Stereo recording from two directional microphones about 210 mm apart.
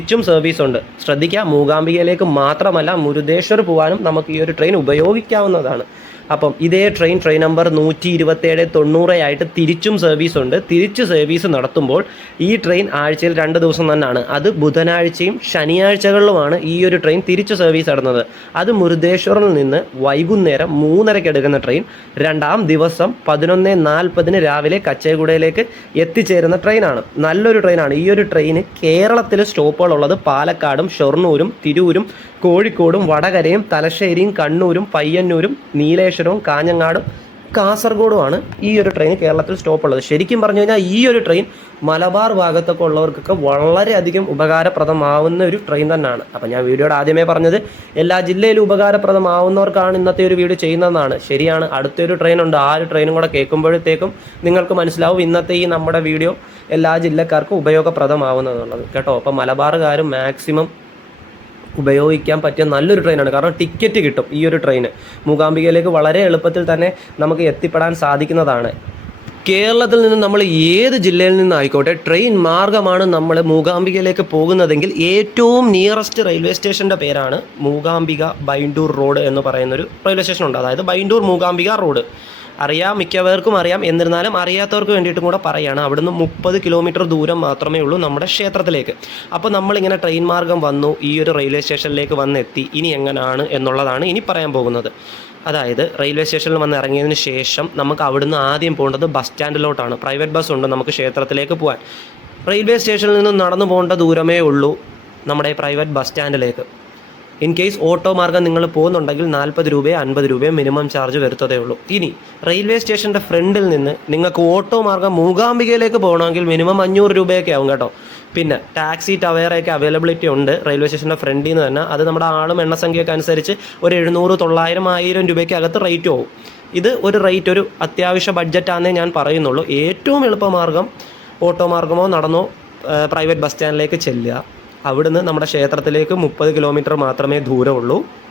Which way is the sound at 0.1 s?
5° right (ahead or behind).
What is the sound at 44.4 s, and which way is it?
Speech, centre (ahead or behind).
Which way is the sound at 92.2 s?
15° left (ahead or behind).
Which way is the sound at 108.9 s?
15° left (ahead or behind).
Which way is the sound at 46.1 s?
15° right (ahead or behind).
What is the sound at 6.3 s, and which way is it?
A man's voice, 10° right (ahead or behind).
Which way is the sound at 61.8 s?
5° right (ahead or behind).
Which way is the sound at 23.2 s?
10° right (ahead or behind).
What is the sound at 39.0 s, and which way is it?
Speech, 10° left (ahead or behind).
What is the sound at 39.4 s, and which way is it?
A man's voice, centre (ahead or behind).